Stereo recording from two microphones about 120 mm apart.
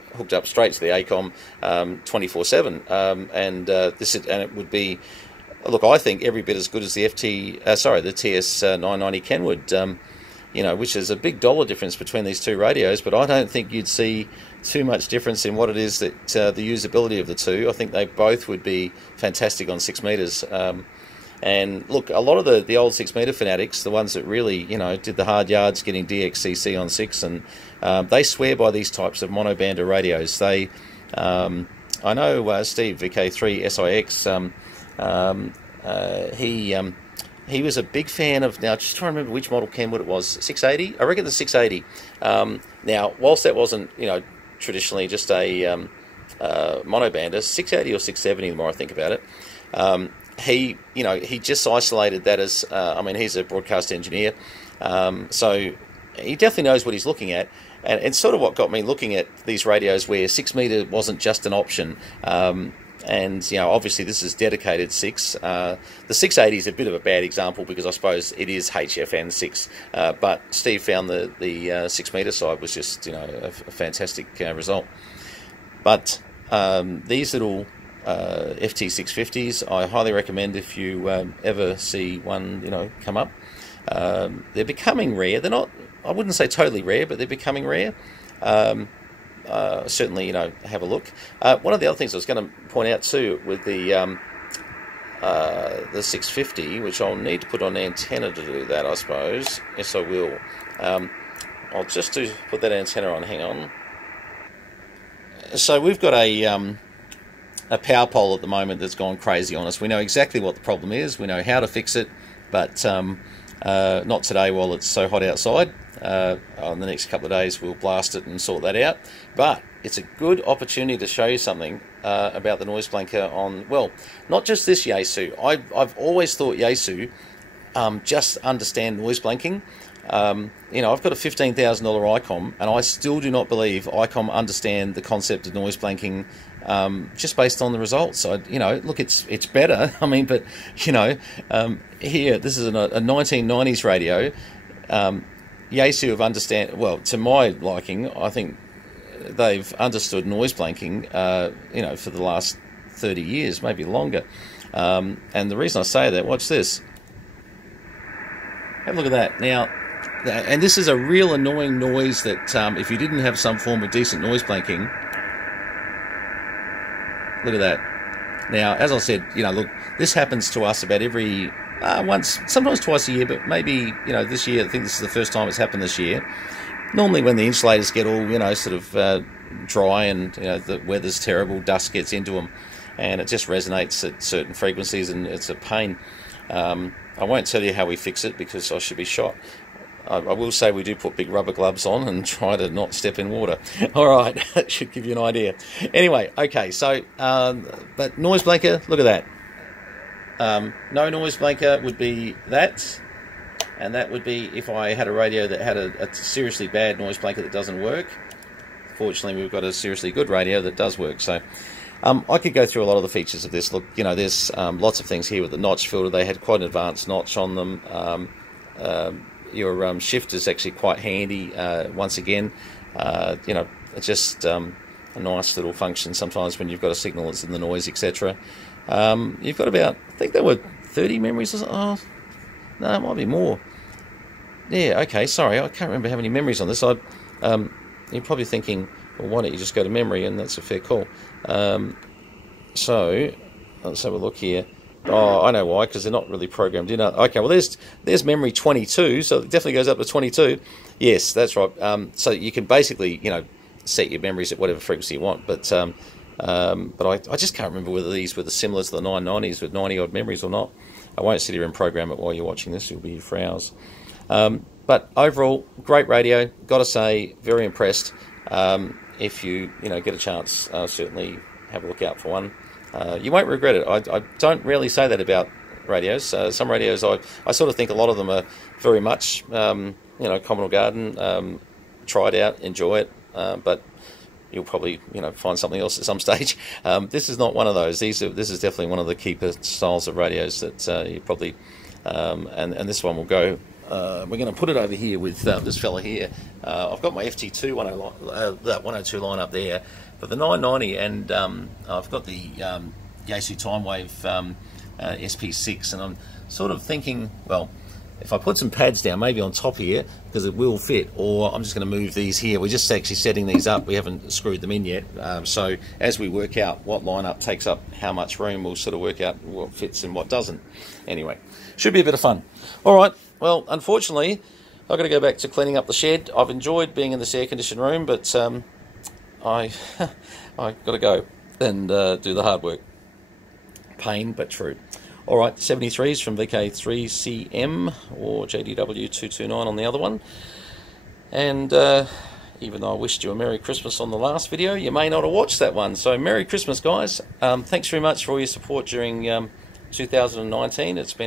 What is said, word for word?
hooked up straight to the A COM um, twenty-four seven, um, and uh, this is, and it would be, look, I think every bit as good as the F T, uh, sorry, the T S nine ninety Kenwood, um, you know, which is a big dollar difference between these two radios. But I don't think you'd see too much difference in what it is that uh, the usability of the two. I think they both would be fantastic on six meters. Um, And look, a lot of the, the old six metre fanatics, the ones that really, you know, did the hard yards getting D X C C on six, and um, they swear by these types of monobander radios. They, um, I know uh, Steve V K three S I X, um, um, uh, he um, he was a big fan of, now just trying to remember which model Kenwood it was, six eighty? I reckon the six eighty. Um, now, whilst that wasn't, you know, traditionally just a um, uh, monobander, six eighty or six seventy the more I think about it, um, he, you know, he just isolated that as, uh, I mean, he's a broadcast engineer, um, so he definitely knows what he's looking at, and it's sort of what got me looking at these radios where six metre wasn't just an option, um, and, you know, obviously this is dedicated six. Uh, the six eighty is a bit of a bad example because I suppose it is H F N six, uh, but Steve found the, the uh, six metre side was just, you know, a, a fantastic uh, result. But um, these little Uh, F T six fifties, I highly recommend if you um, ever see one, you know, come up. Um, they're becoming rare. They're not, I wouldn't say totally rare, but they're becoming rare. Um, uh, certainly, you know, have a look. Uh, one of the other things I was going to point out too with the um, uh, the six fifty, which I'll need to put on an antenna to do that, I suppose. Yes, I will. Um, I'll just do, put that antenna on. Hang on. So we've got a um, a power pole at the moment that's gone crazy on us. We know exactly what the problem is. We know how to fix it, but um, uh, not today while it's so hot outside. Uh, on the next couple of days we'll blast it and sort that out. But it's a good opportunity to show you something uh, about the noise blanker on, well, not just this Yaesu. I, I've always thought Yaesu um, just understand noise blanking. Um, you know, I've got a fifteen thousand dollar I COM, and I still do not believe I COM understand the concept of noise blanking um, just based on the results. I, you know, look, it's it's better. I mean, but you know, um, here this is a, a nineteen nineties radio. Um, Yaesu have understand well to my liking. I think they've understood noise blanking. Uh, you know, for the last thirty years, maybe longer. Um, and the reason I say that, watch this. Have a look at that now. And this is a real annoying noise that um, if you didn't have some form of decent noise blanking, look at that. Now, as I said, you know, look, this happens to us about every, uh, once, sometimes twice a year, but maybe, you know, this year, I think this is the first time it's happened this year. Normally when the insulators get all, you know, sort of uh, dry and, you know, the weather's terrible, dust gets into them, and it just resonates at certain frequencies, and it's a pain. Um, I won't tell you how we fix it because I should be shot. I, I will say we do put big rubber gloves on and try to not step in water. All right, that should give you an idea. Anyway, okay, so, um, but noise blanker, look at that. Um, no noise blanker would be that, and that would be if I had a radio that had a, a seriously bad noise blanker that doesn't work. Fortunately, we've got a seriously good radio that does work. So um, I could go through a lot of the features of this. Look, you know, there's um, lots of things here with the notch filter. They had quite an advanced notch on them. Um, uh, your um, shift is actually quite handy. Uh, once again, uh, you know, it's just um, a nice little function sometimes when you've got a signal that's in the noise, et cetera. Um, you've got about, I think there were thirty memories or something. Oh, no, it might be more. Yeah, okay, sorry, I can't remember how many memories on this. I, um, you're probably thinking, well, why don't you just go to memory, and that's a fair call. Um, so, let's have a look here. Oh, I know why, because they're not really programmed in. Okay, well, there's there's memory twenty-two, so it definitely goes up to twenty-two. Yes, that's right. Um, so you can basically, you know, set your memories at whatever frequency you want, but um, um, but I, I just can't remember whether these were the similar to the nine nineties with ninety odd memories or not. I won't sit here and program it while you're watching this. You'll be here for hours. Um, but overall, great radio. Got to say, very impressed. Um, if you you know get a chance, uh, certainly have a look out for one. Uh, you won't regret it. I, I don't really say that about radios. Uh, some radios, I I sort of think a lot of them are very much um, you know Commodore Garden. Um, try it out, enjoy it, uh, but you'll probably you know find something else at some stage. Um, this is not one of those. These are this is definitely one of the keeper styles of radios that uh, you probably um, and and this one will go. Uh, we're going to put it over here with uh, this fella here. Uh, I've got my F T two one oh two line up there, but the nine ninety, and um, I've got the um, Yaesu Timewave um, uh, S P six, and I'm sort of thinking, well, if I put some pads down, maybe on top here, because it will fit, or I'm just going to move these here. We're just actually setting these up. We haven't screwed them in yet. Um, so as we work out what lineup takes up how much room, we'll sort of work out what fits and what doesn't. Anyway, should be a bit of fun. All right. Well, unfortunately, I've got to go back to cleaning up the shed. I've enjoyed being in this air-conditioned room, but um, I I've got to go and uh, do the hard work. Pain, but true. All right, seventy-threes from V K three C M or J D W two two nine on the other one. And uh, even though I wished you a Merry Christmas on the last video, you may not have watched that one. So Merry Christmas, guys. Um, thanks very much for all your support during um, two thousand nineteen. It's been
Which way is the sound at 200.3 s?
5° right (ahead or behind).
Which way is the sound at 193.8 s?
10° right (ahead or behind).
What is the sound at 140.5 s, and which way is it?
Speech, centre (ahead or behind).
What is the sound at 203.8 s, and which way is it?
Speech, 5° right (ahead or behind).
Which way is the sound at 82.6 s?
25° left (ahead or behind).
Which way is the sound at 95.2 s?
10° left (ahead or behind).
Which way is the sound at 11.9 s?
Centre (ahead or behind).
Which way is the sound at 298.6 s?
5° left (ahead or behind).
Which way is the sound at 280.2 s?
15° left (ahead or behind).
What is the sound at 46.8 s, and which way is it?
Speech, 5° right (ahead or behind).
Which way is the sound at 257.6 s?
Centre (ahead or behind).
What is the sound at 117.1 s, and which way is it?
Speech, centre (ahead or behind).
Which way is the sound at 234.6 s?
5° left (ahead or behind).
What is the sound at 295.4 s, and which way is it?
Speech, 5° left (ahead or behind).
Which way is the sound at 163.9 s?
5° right (ahead or behind).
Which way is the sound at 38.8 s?
15° right (ahead or behind).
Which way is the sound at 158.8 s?
Centre (ahead or behind).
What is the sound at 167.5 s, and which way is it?
Speech, 5° right (ahead or behind).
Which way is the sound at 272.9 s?
Centre (ahead or behind).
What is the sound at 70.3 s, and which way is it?
Speech, 5° right (ahead or behind).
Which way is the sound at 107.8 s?
Centre (ahead or behind).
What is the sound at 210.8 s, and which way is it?
Speech, 10° left (ahead or behind).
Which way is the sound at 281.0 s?
Centre (ahead or behind).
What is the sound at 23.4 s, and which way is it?
Speech, centre (ahead or behind).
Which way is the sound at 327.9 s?
Centre (ahead or behind).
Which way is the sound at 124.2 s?
10° right (ahead or behind).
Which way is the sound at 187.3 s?
Centre (ahead or behind).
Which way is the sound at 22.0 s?
10° right (ahead or behind).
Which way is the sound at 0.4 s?
15° left (ahead or behind).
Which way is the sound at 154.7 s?
Centre (ahead or behind).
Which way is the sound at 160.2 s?
Centre (ahead or behind).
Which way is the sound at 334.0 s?
10° right (ahead or behind).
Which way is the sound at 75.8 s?
Centre (ahead or behind).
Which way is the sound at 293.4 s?
20° right (ahead or behind).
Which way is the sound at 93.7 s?
5° left (ahead or behind).